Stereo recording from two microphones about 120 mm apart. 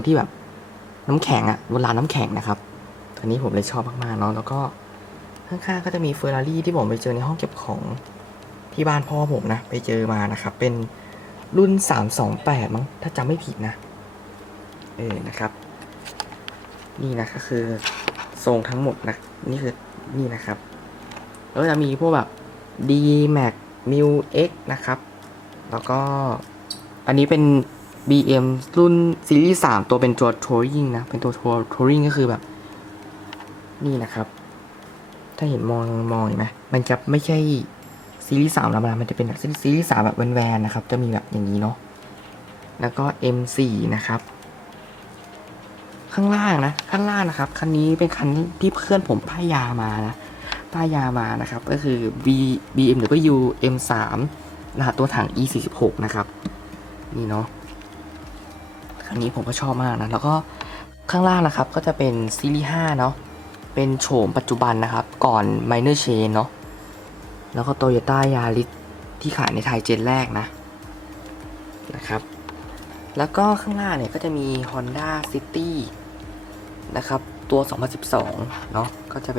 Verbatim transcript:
ที่แบบน้ำแข็งอะรถรางน้ำแข็งนะครับอันนี้ผมเลยชอบมากๆเนาะแล้วก็ข้างๆก็จะมีเฟอร์รารี่ที่ผมไปเจอในห้องเก็บของที่บ้านพ่อผมนะไปเจอมานะครับเป็นรุ่นสามสองแปดมั้งถ้าจำไม่ผิดนะเออนะครับนี่นะก็คือทรงทั้งหมดนะนี่คือนี่นะครับแล้วจะมีพวกแบบ D Max Mil X นะครับแล้วก็อันนี้เป็น บี เอ็ม รุ่นซีรีส์สามตัวเป็นตัว Touring นะเป็นตัว Touring ก็คือแบบนี่นะครับถ้าเห็นมองมองเห็นไหมมันจะไม่ใช่ซีรีส์สามธรรมดามันจะเป็นแบบซีรีส์สามแบบแวนๆนะครับจะมีแบบอย่างนี้เนาะแล้วก็ เอ็ม โฟร์ นะครับข้างล่างนะข้างล่างนะครับคันนี้เป็นคันที่เพื่อนผมป้ายยามานะป้ายยามานะครับก็คือ B บี เอ็ม ดับเบิลยู เอ็ม สาม รหัสตัวถัง อี สี่สิบหก นะครับนี่เนาะคันนี้ผมก็ชอบมากนะแล้วก็ข้างล่างนะครับก็จะเป็นซีรีส์ห้าเนาะเป็นโฉมปัจจุบันนะครับก่อน Minor Change เนาะแล้วก็ Toyota Yaris ที่ขายในไทยเจนแรกนะนะครับแล้วก็ข้างหน้าเนี่ยก็จะมี Honda City นะครับตัวสองพันสิบสองเนาะก็จะเป็น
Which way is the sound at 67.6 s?
15° left (ahead or behind).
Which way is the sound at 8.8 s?
15° left (ahead or behind).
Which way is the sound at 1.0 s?
30° left (ahead or behind).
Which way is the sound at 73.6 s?
20° left (ahead or behind).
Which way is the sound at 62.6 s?
10° left (ahead or behind).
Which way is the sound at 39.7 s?
45° left (ahead or behind).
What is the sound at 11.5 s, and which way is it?
Speech, 25° left (ahead or behind).